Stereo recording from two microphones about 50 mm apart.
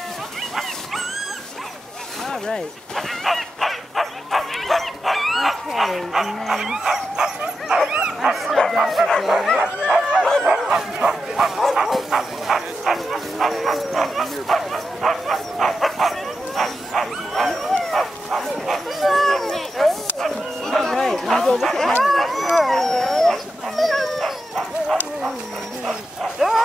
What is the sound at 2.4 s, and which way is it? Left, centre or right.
Dog, centre.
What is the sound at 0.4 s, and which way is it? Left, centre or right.
Dog, centre.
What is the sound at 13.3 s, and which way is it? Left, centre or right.
Speech, centre.